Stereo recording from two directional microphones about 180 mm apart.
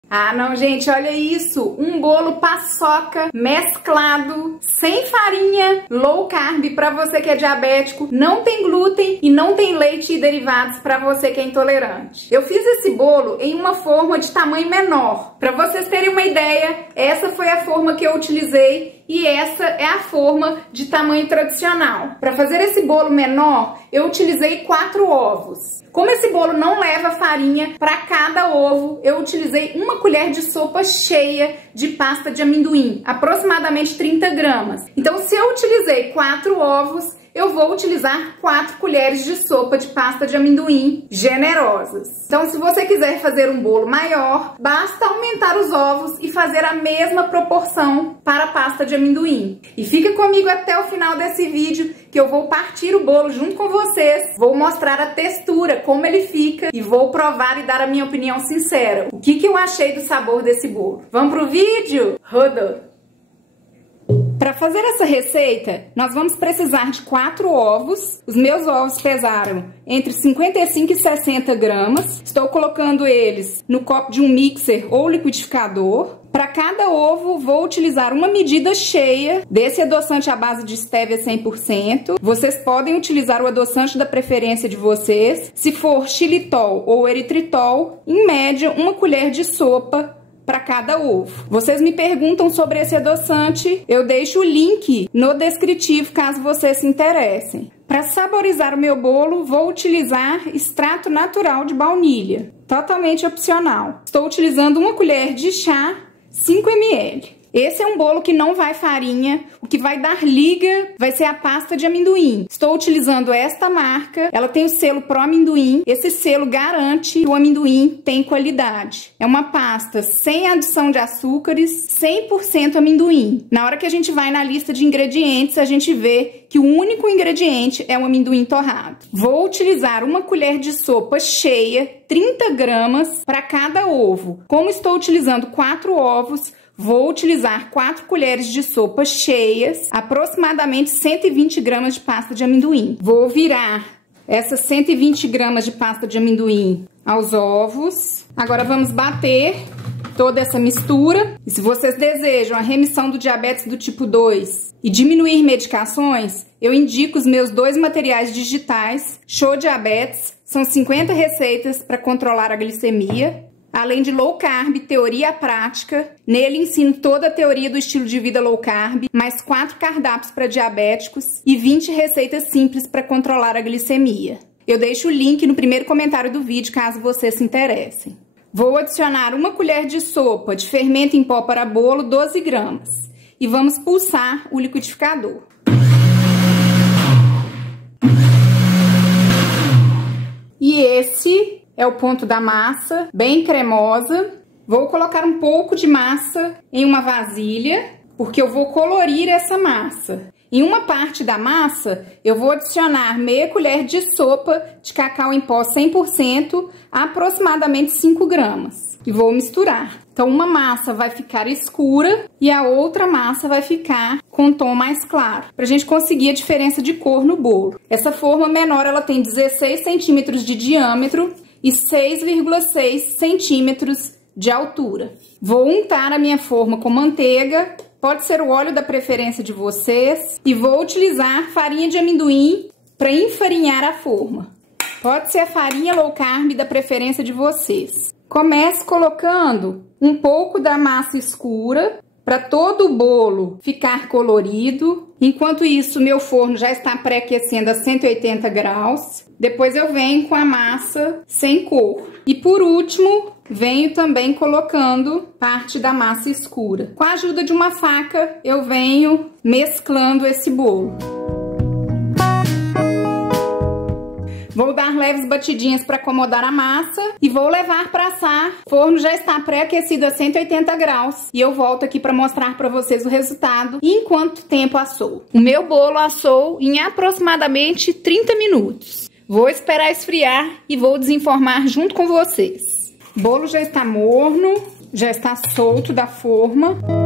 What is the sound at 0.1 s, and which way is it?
A woman's voice, 10° right (ahead or behind).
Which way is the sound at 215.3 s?
35° left (ahead or behind).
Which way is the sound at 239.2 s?
25° left (ahead or behind).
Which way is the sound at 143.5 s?
35° left (ahead or behind).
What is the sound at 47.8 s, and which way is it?
A woman's voice, 15° right (ahead or behind).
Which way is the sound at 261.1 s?
Centre (ahead or behind).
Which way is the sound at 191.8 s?
25° left (ahead or behind).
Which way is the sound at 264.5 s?
35° left (ahead or behind).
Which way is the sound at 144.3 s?
35° left (ahead or behind).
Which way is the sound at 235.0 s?
35° left (ahead or behind).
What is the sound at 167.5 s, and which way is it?
A woman's voice, 45° left (ahead or behind).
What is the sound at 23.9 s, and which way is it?
A woman's voice, 15° right (ahead or behind).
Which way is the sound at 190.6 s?
25° left (ahead or behind).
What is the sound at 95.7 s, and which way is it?
A woman's voice, 35° left (ahead or behind).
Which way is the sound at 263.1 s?
Centre (ahead or behind).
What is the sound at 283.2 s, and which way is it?
A woman's voice, 40° left (ahead or behind).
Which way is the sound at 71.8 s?
35° left (ahead or behind).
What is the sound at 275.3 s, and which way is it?
Speech, 5° left (ahead or behind).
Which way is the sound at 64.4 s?
35° left (ahead or behind).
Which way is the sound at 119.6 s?
40° left (ahead or behind).